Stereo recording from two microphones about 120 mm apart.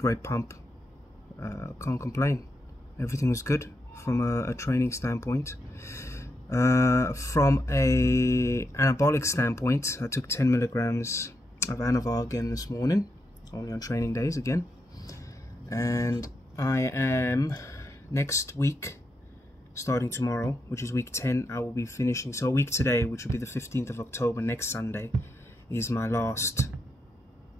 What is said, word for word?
brake pump, uh, can't complain. Everything was good from a, a training standpoint. Uh, from a anabolic standpoint, I took ten milligrams of Anavar again this morning, only on training days again, and I am next week, starting tomorrow, which is week ten, I will be finishing. So a week today, which will be the fifteenth of October, next Sunday, is my last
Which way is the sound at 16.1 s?
30° left (ahead or behind).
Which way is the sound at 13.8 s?
25° left (ahead or behind).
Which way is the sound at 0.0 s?
25° left (ahead or behind).